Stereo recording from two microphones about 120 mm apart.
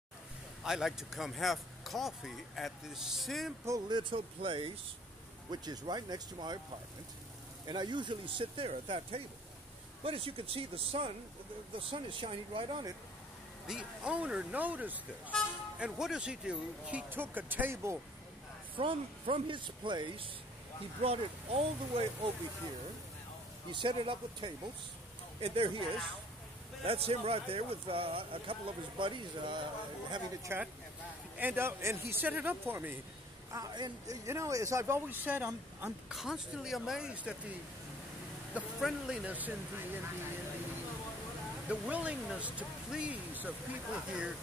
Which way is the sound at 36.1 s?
5° right (ahead or behind).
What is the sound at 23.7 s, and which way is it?
Speech, 45° right (ahead or behind).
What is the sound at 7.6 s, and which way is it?
Speech, 35° right (ahead or behind).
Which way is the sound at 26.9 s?
55° right (ahead or behind).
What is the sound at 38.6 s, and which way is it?
Speech, 5° right (ahead or behind).